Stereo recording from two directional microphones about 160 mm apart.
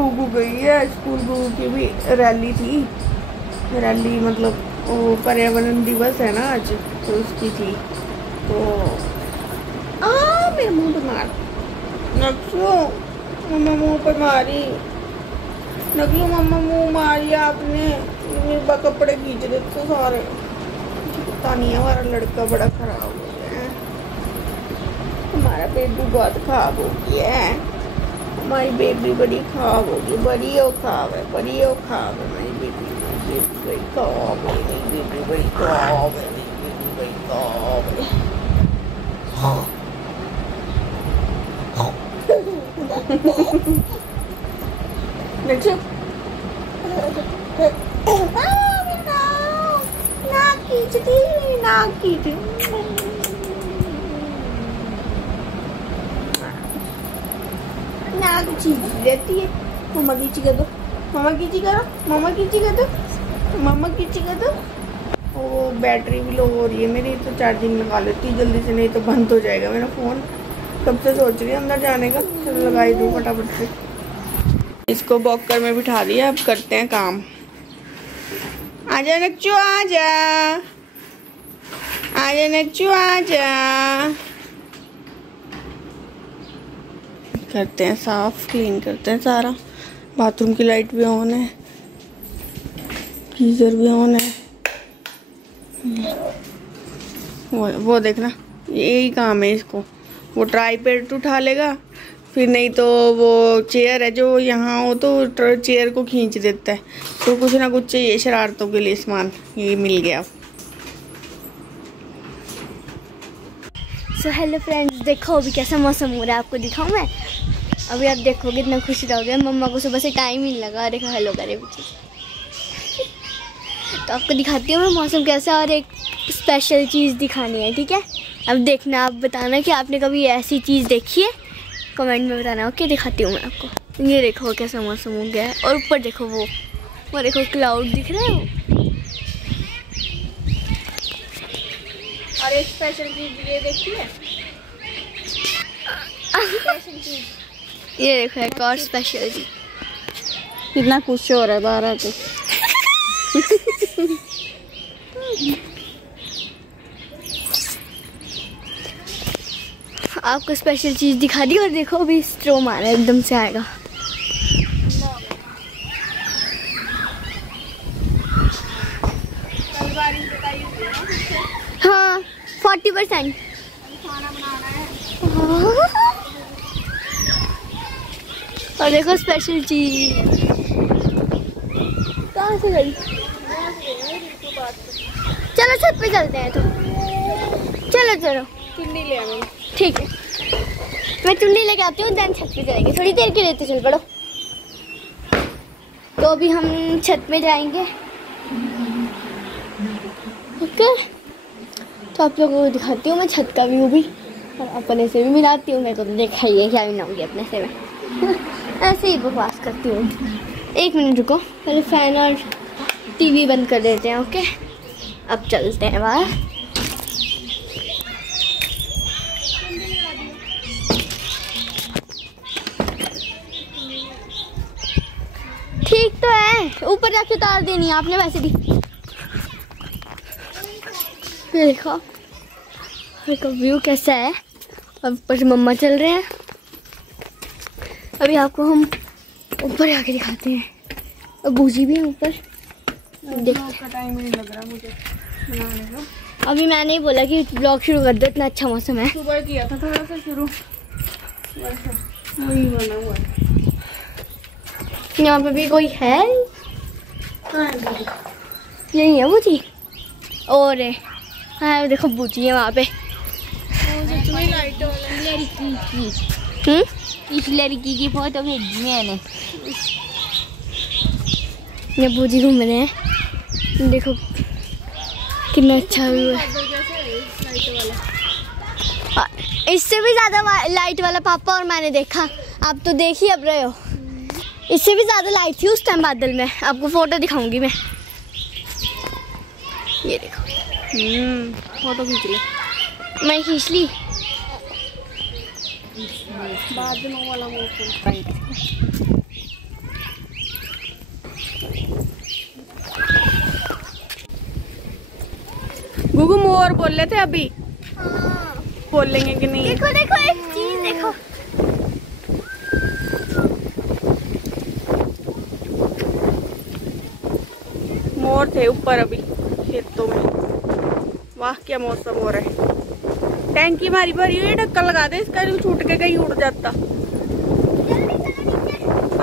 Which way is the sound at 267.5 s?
15° left (ahead or behind).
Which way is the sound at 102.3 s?
5° left (ahead or behind).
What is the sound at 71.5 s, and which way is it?
Speech, 10° left (ahead or behind).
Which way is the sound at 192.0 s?
40° left (ahead or behind).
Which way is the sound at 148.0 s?
10° left (ahead or behind).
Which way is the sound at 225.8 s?
Centre (ahead or behind).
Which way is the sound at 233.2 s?
30° left (ahead or behind).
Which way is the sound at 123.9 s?
5° left (ahead or behind).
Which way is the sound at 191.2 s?
10° left (ahead or behind).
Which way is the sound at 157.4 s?
Centre (ahead or behind).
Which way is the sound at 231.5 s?
25° left (ahead or behind).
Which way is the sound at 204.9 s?
30° left (ahead or behind).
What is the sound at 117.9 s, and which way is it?
A woman's voice, 10° left (ahead or behind).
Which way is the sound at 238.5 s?
20° left (ahead or behind).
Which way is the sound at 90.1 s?
20° left (ahead or behind).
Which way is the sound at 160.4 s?
15° right (ahead or behind).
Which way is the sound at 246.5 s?
35° left (ahead or behind).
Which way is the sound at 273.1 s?
65° left (ahead or behind).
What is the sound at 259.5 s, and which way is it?
Speech, 10° left (ahead or behind).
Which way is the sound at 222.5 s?
60° right (ahead or behind).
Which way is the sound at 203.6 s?
40° left (ahead or behind).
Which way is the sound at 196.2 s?
25° left (ahead or behind).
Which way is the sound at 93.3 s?
35° left (ahead or behind).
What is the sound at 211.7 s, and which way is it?
Speech, 40° left (ahead or behind).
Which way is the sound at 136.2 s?
20° right (ahead or behind).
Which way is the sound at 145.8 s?
10° left (ahead or behind).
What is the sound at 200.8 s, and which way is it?
A woman's voice, 30° left (ahead or behind).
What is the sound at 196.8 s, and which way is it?
Speech, 5° left (ahead or behind).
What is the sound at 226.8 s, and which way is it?
Speech, 35° left (ahead or behind).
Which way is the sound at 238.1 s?
5° left (ahead or behind).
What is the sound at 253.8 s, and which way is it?
Clip-clop, 25° left (ahead or behind).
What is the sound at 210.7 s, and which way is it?
Speech, centre (ahead or behind).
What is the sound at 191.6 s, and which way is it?
Speech, 25° left (ahead or behind).